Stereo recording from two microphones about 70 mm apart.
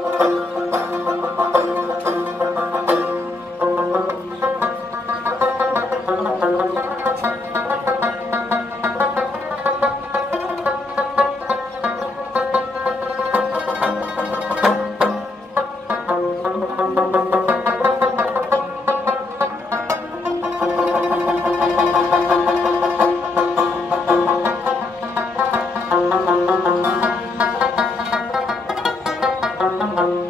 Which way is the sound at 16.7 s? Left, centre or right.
Right.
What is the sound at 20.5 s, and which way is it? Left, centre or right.
Music, right.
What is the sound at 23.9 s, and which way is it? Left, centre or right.
Music, right.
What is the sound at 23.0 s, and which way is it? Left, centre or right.
Music, right.